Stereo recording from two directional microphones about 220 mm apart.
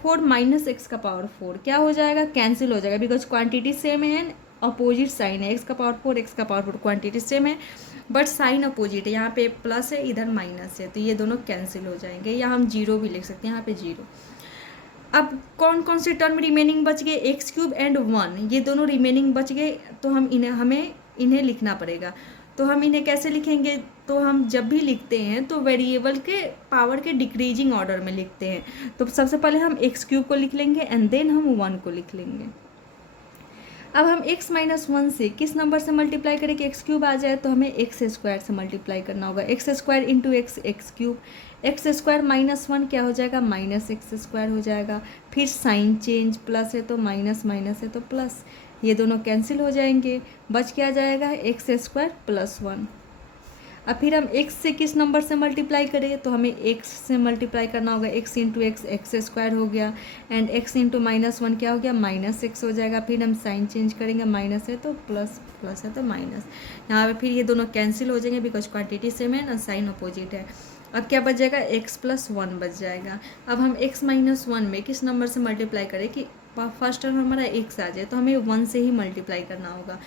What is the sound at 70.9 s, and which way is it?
A woman's voice, 55° left (ahead or behind).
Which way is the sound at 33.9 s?
50° left (ahead or behind).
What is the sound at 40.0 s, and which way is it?
A woman's voice, 50° left (ahead or behind).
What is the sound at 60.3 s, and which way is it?
A woman's voice, 50° left (ahead or behind).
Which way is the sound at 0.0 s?
55° left (ahead or behind).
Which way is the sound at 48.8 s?
50° left (ahead or behind).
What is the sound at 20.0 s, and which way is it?
A woman's voice, 55° left (ahead or behind).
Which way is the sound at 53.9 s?
50° left (ahead or behind).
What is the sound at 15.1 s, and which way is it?
A woman's voice, 55° left (ahead or behind).